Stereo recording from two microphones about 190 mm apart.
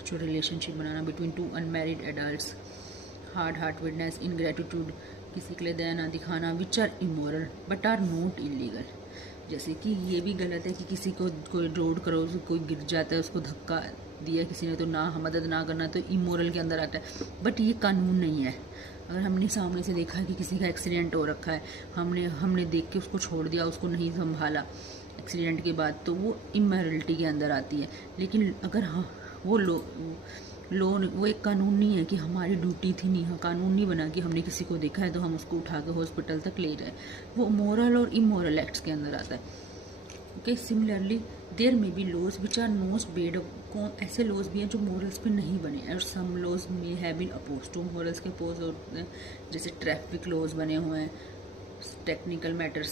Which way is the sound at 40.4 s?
65° right (ahead or behind).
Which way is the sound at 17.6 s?
65° right (ahead or behind).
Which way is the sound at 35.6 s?
65° right (ahead or behind).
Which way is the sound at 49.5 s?
65° right (ahead or behind).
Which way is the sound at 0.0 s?
65° right (ahead or behind).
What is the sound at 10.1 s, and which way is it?
Speech, 65° right (ahead or behind).